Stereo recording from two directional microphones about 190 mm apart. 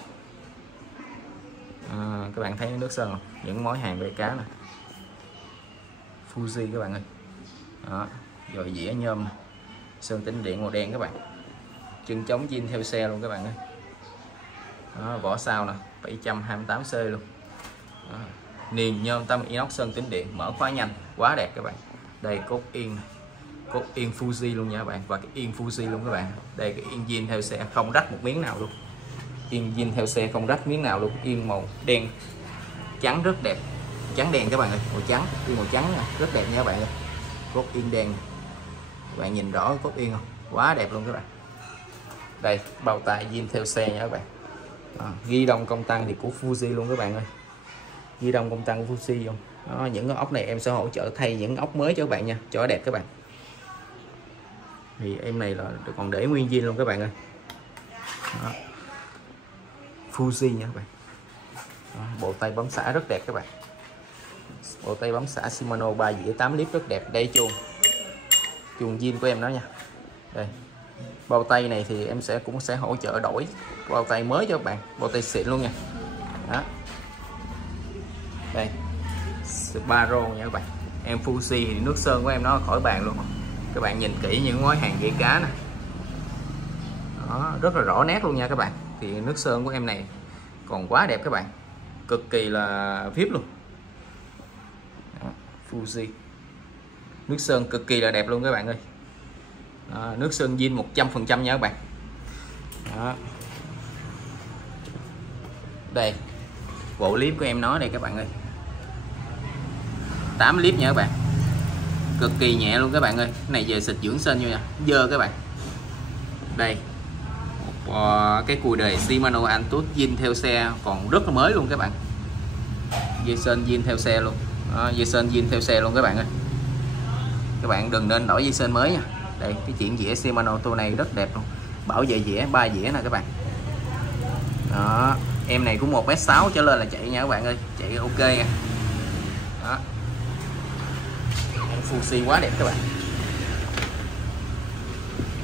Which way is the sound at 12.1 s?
5° left (ahead or behind).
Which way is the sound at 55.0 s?
5° left (ahead or behind).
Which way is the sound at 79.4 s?
15° left (ahead or behind).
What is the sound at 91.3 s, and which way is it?
Speech, 5° left (ahead or behind).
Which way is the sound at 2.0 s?
5° left (ahead or behind).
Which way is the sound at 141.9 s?
10° left (ahead or behind).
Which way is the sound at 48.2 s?
5° left (ahead or behind).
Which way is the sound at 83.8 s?
10° left (ahead or behind).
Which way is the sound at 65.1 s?
Centre (ahead or behind).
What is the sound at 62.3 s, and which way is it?
Speech, 15° left (ahead or behind).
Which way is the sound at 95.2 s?
10° left (ahead or behind).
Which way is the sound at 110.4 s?
Centre (ahead or behind).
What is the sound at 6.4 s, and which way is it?
Speech, 5° left (ahead or behind).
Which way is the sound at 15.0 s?
5° left (ahead or behind).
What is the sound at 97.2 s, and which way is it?
Speech, 5° left (ahead or behind).